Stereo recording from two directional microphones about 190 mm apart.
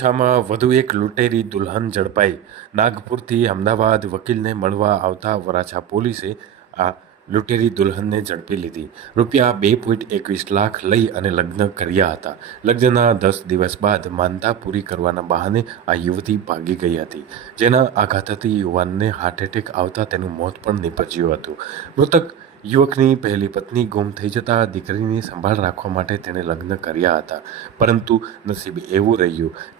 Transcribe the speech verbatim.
માં વધુ એક લૂંટેરી દુલ્હન ઝડપાઈ। નાગપુરથી અમદાવાદ વકીલને મળવા આવતા વરાછા પોલીસે આ લૂંટેરી દુલ્હનને ઝડપી લીધી। રૂપિયા બે પોઈન્ટ એકવીસ લાખ લઈ અને લગ્ન કર્યા હતા। લગ્નના દસ દિવસ બાદ માનતા પૂરી કરવાના બહાને આ યુવતી ભાગી ગઈ હતી, જેના આઘાતથી યુવાનને હાર્ટ એટેક આવતા તેનું મોત પણ નીપજ્યું હતું। મૃતક યુવકની પહેલી પત્ની ગુમ થઈ જતા દીકરીની સંભાળ રાખવા માટે તેણે લગ્ન કર્યા હતા, પરંતુ નસીબ એવું રહ્યું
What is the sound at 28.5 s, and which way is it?
Speech, 45° right (ahead or behind).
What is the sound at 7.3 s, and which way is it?
Speech, 40° right (ahead or behind).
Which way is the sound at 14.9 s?
35° right (ahead or behind).